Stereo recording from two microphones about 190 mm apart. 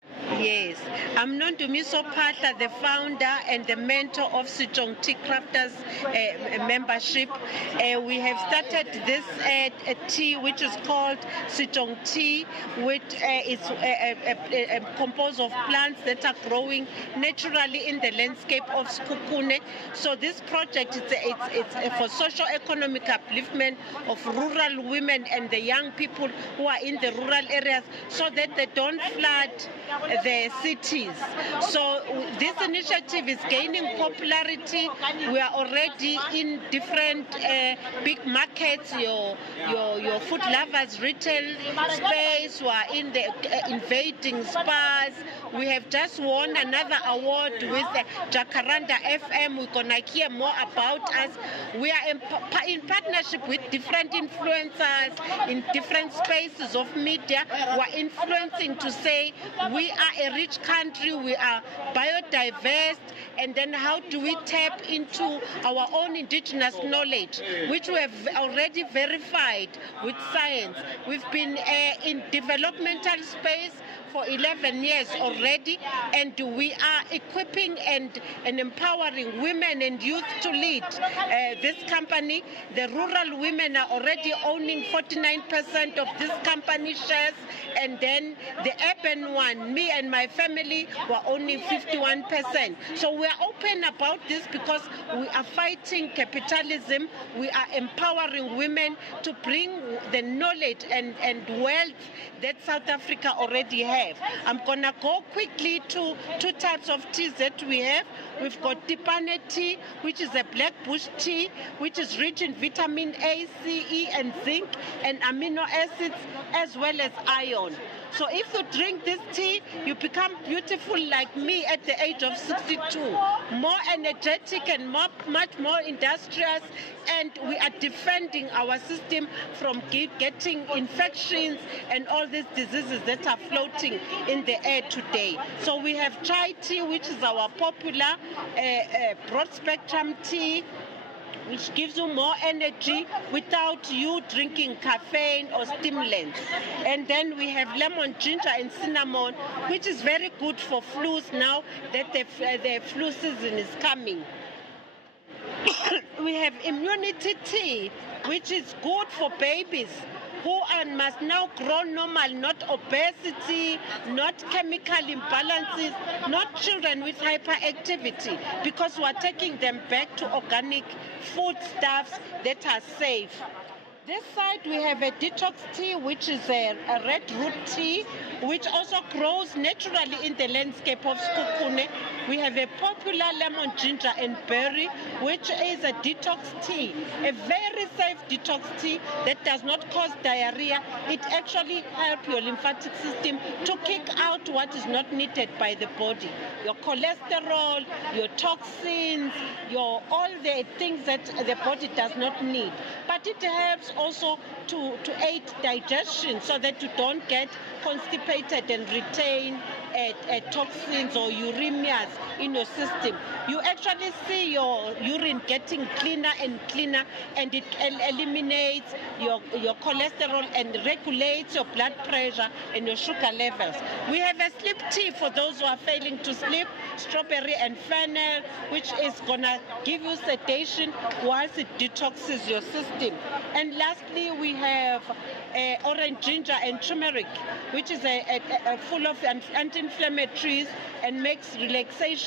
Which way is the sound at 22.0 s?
50° right (ahead or behind).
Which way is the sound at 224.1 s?
60° right (ahead or behind).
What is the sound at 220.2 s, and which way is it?
A woman's voice, 55° right (ahead or behind).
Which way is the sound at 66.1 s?
55° right (ahead or behind).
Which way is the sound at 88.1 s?
55° right (ahead or behind).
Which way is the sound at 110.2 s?
55° right (ahead or behind).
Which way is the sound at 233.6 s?
60° right (ahead or behind).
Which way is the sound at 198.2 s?
50° right (ahead or behind).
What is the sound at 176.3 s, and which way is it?
Speech, 45° right (ahead or behind).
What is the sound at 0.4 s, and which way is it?
A woman's voice, 45° right (ahead or behind).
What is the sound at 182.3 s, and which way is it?
A woman's voice, 60° right (ahead or behind).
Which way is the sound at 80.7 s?
Centre (ahead or behind).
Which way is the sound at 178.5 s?
55° right (ahead or behind).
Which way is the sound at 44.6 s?
55° right (ahead or behind).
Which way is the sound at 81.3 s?
55° right (ahead or behind).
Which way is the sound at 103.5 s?
45° right (ahead or behind).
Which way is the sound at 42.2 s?
50° right (ahead or behind).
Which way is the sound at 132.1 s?
60° right (ahead or behind).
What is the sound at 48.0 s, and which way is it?
A woman's voice, 50° right (ahead or behind).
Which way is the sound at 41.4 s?
Centre (ahead or behind).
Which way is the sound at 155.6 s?
40° right (ahead or behind).